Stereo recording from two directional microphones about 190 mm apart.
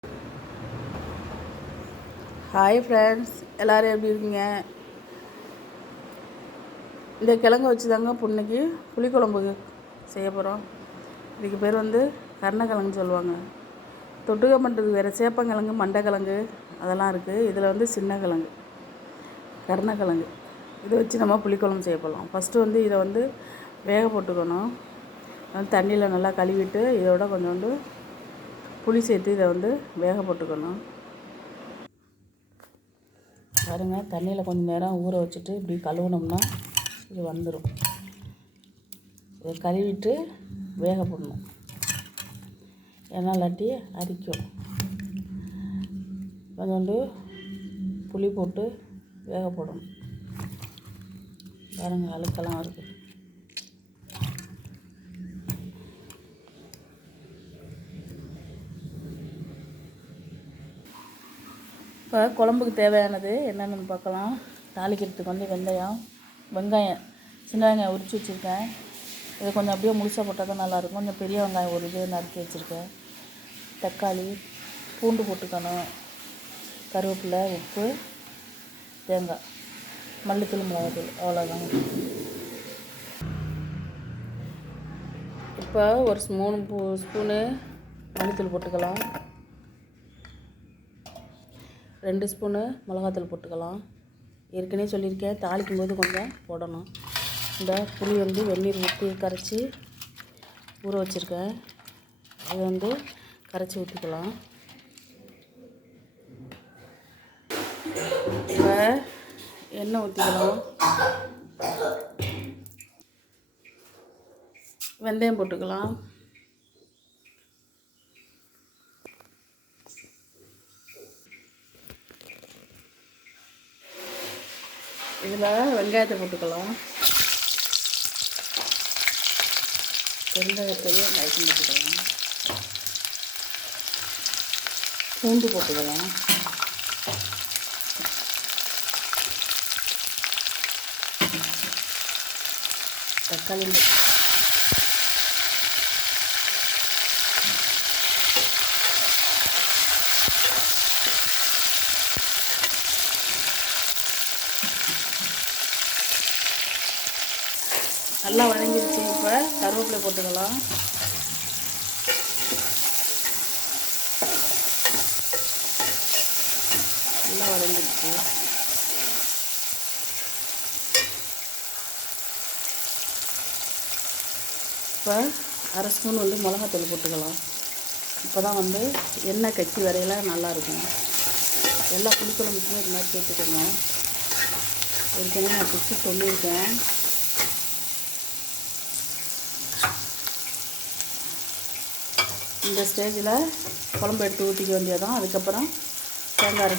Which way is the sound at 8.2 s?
25° left (ahead or behind).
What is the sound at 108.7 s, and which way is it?
Speech, 5° left (ahead or behind).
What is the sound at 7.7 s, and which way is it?
A woman's voice, 5° left (ahead or behind).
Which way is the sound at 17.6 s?
5° left (ahead or behind).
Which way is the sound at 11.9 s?
15° left (ahead or behind).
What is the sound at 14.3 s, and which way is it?
A woman's voice, 15° left (ahead or behind).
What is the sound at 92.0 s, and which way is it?
A woman's voice, centre (ahead or behind).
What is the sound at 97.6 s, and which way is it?
A woman's voice, 5° left (ahead or behind).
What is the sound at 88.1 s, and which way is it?
Speech, 5° left (ahead or behind).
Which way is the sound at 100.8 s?
5° right (ahead or behind).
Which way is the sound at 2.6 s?
5° left (ahead or behind).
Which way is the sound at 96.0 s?
20° left (ahead or behind).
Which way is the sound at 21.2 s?
15° left (ahead or behind).